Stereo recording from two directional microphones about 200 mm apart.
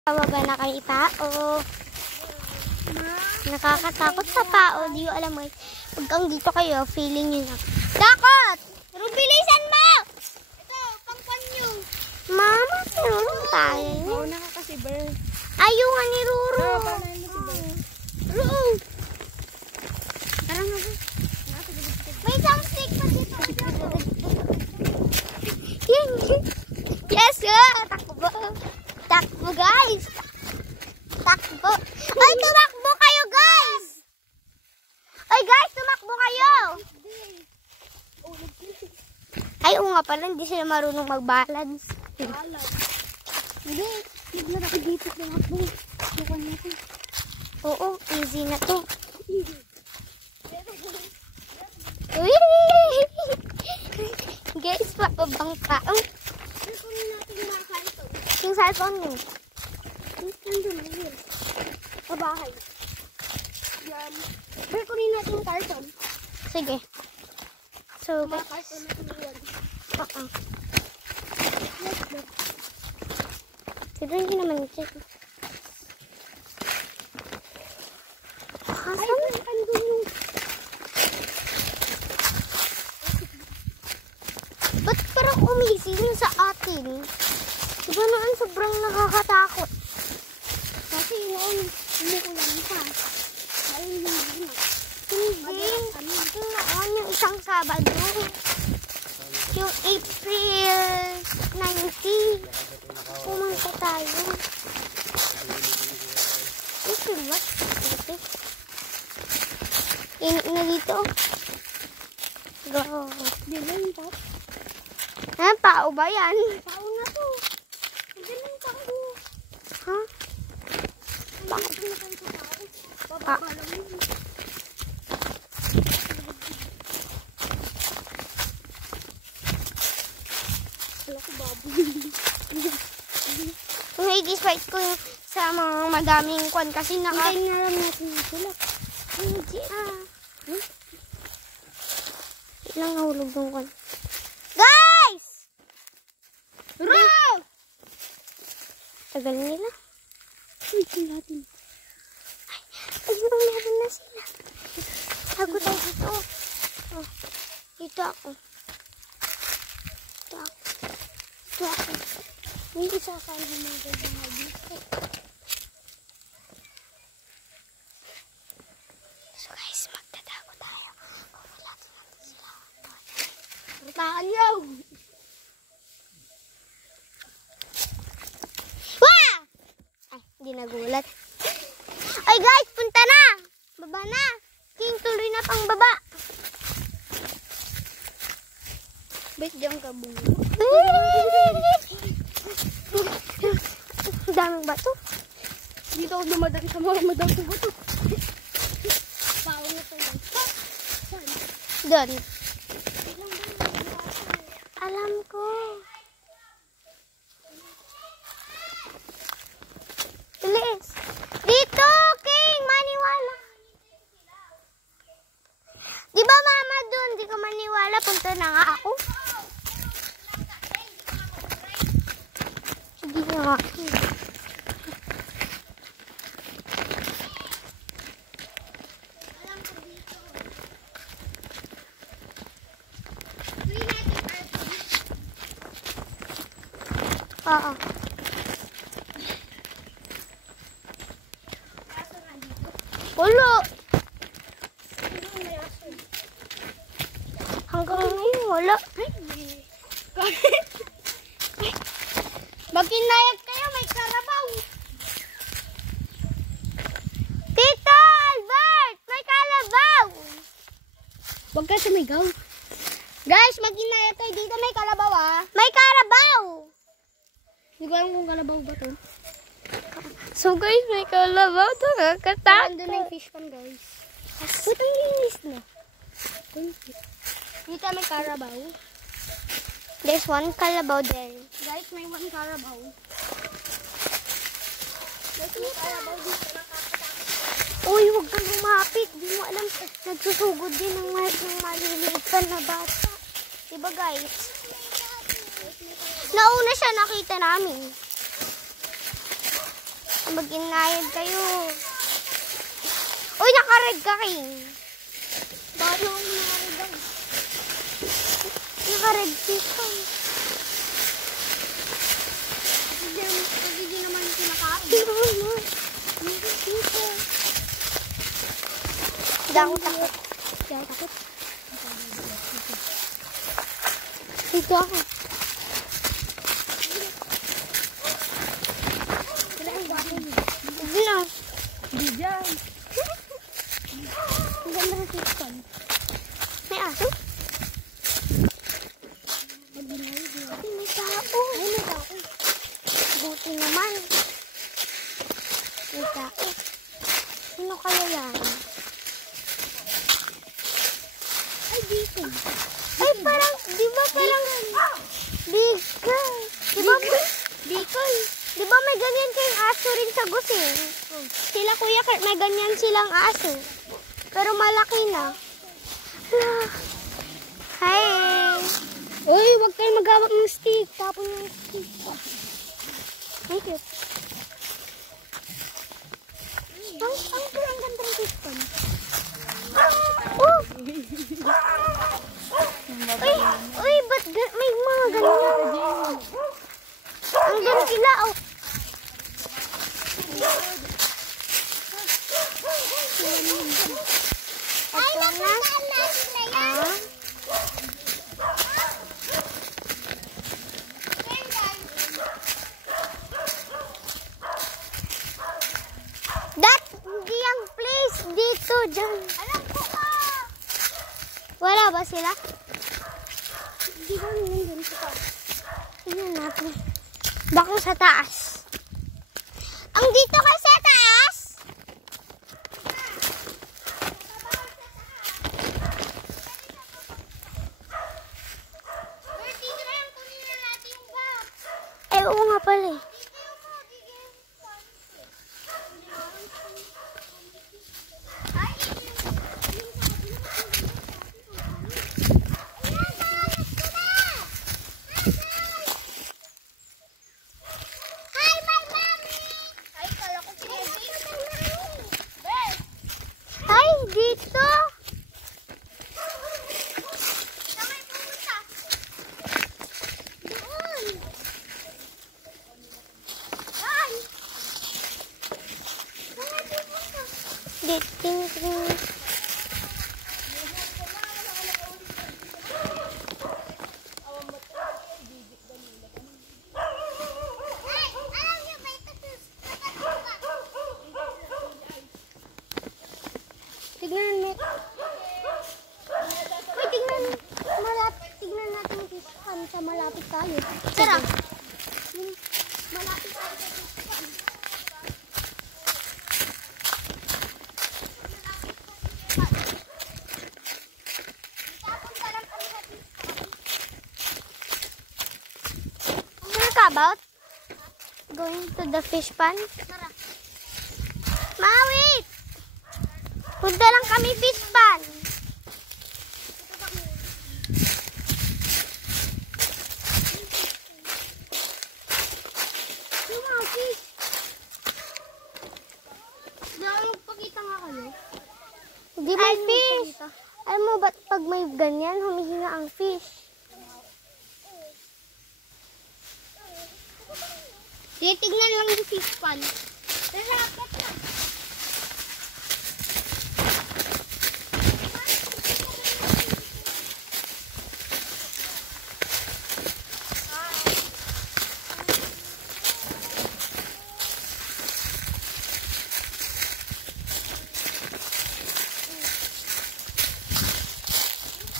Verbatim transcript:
Baba na kami tao. Nakakatakot sa tao. Di ko alam mo. Pagkang dito kayo, feeling nyo na. Takot! Pero bilisan mo! Ito, pangpan nyo. Mama, meron tayo. Oo, nakakasiber. Ayungan ni Ruru. Oo, panayin mo si Ber. Ruru! Tara nga ba? May isang stick pa dito. Yes, go! Takbo! Takbo, guys! Takbo! Ay, tumakbo kayo, guys! Ay, guys, tumakbo kayo! Ay, oo nga pala, hindi sila marunong mag-balance. Hindi, hindi na ako dito tumakbo. Sukan natin. Oo, easy na to. Guys, papabangka. Yung cellphone nyo. Nandun na yun. Sa bahay. Yan. Pero kunin natin yung carton. Sige. So, mga carton natin yun. Oo. Sige, hindi naman check. Ay, andun yung... Ba't parang umisilin sa atin? Diba noon sobrang nakakatakot? Kasi noon, umukulan pa. Ay, hindi na. Hindi. Noon yung isang Sabado. Yung April nineteenth. Pumunta tayo. April what? Init na dito. Go. Di ba yung top? Ha? Tao ba yan? Tao na to. Hindi lang tao. Ha? Bakit na tayo sa tao? Bababa lang yun. Wala ko baboy. Nai-despite ko yung sa mga madaming kwan kasi naka... Hindi na lang natin sila. Hindi ah. Hmm? Ilang nahulog ng kwan. Guys! Row! Tagal nila. Ay, natin. Ay, ayun, meron na sila. Tago tayo dito. Oh, dito ako. Dito ako. Dito ako. Hindi sa akin humagod mga dito. So guys, magtatago tayo. Kung wala natin sila. Rutakan yaw! Hindi nagulat. Ay guys, punta na. Baba na. King, tuloy na pang baba. Ba't dyan ka bunga? Daming bato. Dito ako dumadaan sa mga madaming bato. Pao na ito. Saan? Doon. Alam ko. Bilis. Dito, King! Maniwala. Di ba mama doon? Di ko maniwala. Punta na nga ako. Sige nga. Oo. Wala. Hanggang ngayon, wala. Makinayag kayo, may karabaw. Tito Albert, may kalabaw. Huwag ka sumigaw. Guys, makinayag kayo dito, may kalabaw ah. May karabaw. Hindi ko alam kung kalabaw ba to. So guys, may kalabaw to. Nakakatakot. Nandun na yung fish pan guys. Ba't ang linis na? Dito may karabaw. There's one kalabaw there. Guys, may one karabaw. Guys, may kalabaw dito. Nakakatakot. Uy, huwag kang lumapit. Di mo alam, nagsusugod din ng maliliit pa na bata. Diba guys? Nauna siya, nakita namin. Mag-inayad kayo. Uy, nakareg ka, King. Bakit ako nakaregang? Nakareg ka. Kasi di naman kinakain. Hindi ako takot. Hindi ako takot. Dito ako. Hindi na. Hindi dyan. Ang ganda ng tikton. May aso? Ay, may tao. Ay, may tao. Buti naman. May tao. Sino kaya yan? Ay, dito. Ay, parang, di ba parang, Bicol. Di ba, Bicol. Di ba may ganyan kayong aso rin sa Gusing? Sila Kuya Kurt, may ganyan silang aso. Pero malaki na. Hi. Uy, huwag kayo maghawak ng stick. Tapon yung stick. Thank you. Ang, ang, ang ganda ng tikton. Oh! Uy, uy, ba't may mga ganyan? Ang ganda sila, oh. Ay, napuntaan natin na yan. That, hindi ang place dito, dyan. Alam ko ka. Wala ba sila? Hindi ko naman dito ka. Tingnan natin. Baka sa taas. Ang dito ka sa taas? Dito na lang kunin na natin yung box. Eh, oo nga pala eh. Dito. Saan pumunta? Doon. Ay. Saan pumunta? Dito. Tignan mo. Uy, tignan. Malapit. Tignan natin yung kispan sa malapit tayo. Tara. Malapit tayo sa kispan. Itapon ka lang kami sa kispan. Ano ka about? Going to the fish pond? Tara. Mawit! Punta lang kami fish pond. Yung mga fish. Magpakita nga kayo. Hindi may fish. Alam mo ba't pag may ganyan, humihinga ang fish? Titignan lang yung fish pond. Narapat na.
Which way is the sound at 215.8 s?
10° left (ahead or behind).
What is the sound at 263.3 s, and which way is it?
A child's voice, 15° left (ahead or behind).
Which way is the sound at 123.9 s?
30° right (ahead or behind).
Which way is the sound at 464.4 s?
20° right (ahead or behind).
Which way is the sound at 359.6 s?
5° left (ahead or behind).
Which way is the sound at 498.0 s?
45° right (ahead or behind).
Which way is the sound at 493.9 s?
40° right (ahead or behind).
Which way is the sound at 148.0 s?
45° right (ahead or behind).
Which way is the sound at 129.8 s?
35° right (ahead or behind).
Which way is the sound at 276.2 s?
50° right (ahead or behind).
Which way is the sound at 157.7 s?
5° left (ahead or behind).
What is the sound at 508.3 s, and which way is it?
Speech, 15° right (ahead or behind).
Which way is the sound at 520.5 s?
35° right (ahead or behind).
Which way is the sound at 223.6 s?
45° right (ahead or behind).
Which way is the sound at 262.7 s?
40° left (ahead or behind).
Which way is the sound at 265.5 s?
5° left (ahead or behind).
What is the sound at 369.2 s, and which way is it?
Speech, 45° left (ahead or behind).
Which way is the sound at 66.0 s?
5° left (ahead or behind).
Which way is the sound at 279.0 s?
50° right (ahead or behind).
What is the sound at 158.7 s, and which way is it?
Tearing, 20° right (ahead or behind).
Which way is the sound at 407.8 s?
10° left (ahead or behind).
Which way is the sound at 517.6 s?
50° right (ahead or behind).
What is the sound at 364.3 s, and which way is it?
A child's voice, 15° left (ahead or behind).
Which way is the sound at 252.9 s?
Centre (ahead or behind).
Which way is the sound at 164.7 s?
20° left (ahead or behind).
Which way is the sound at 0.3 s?
20° left (ahead or behind).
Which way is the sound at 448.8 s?
25° left (ahead or behind).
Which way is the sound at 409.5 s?
50° right (ahead or behind).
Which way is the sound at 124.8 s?
25° right (ahead or behind).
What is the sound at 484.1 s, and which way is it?
Dog, 15° right (ahead or behind).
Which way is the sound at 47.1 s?
20° right (ahead or behind).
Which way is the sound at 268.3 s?
55° left (ahead or behind).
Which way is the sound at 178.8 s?
25° left (ahead or behind).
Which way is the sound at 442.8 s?
40° right (ahead or behind).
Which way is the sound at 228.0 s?
50° right (ahead or behind).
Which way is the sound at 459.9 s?
55° right (ahead or behind).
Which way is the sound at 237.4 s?
15° left (ahead or behind).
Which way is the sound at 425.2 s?
35° right (ahead or behind).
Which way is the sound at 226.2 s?
45° right (ahead or behind).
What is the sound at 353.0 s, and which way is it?
A child's voice, 15° left (ahead or behind).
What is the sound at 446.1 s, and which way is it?
Walk, 40° right (ahead or behind).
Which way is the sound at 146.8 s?
50° left (ahead or behind).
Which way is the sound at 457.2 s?
20° right (ahead or behind).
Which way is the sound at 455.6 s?
45° right (ahead or behind).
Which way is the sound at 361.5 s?
35° left (ahead or behind).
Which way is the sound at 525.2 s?
45° right (ahead or behind).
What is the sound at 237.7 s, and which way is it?
Speech, 10° right (ahead or behind).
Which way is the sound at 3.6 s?
5° left (ahead or behind).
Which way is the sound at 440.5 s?
50° right (ahead or behind).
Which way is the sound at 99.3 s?
5° right (ahead or behind).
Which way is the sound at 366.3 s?
10° left (ahead or behind).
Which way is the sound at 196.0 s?
10° right (ahead or behind).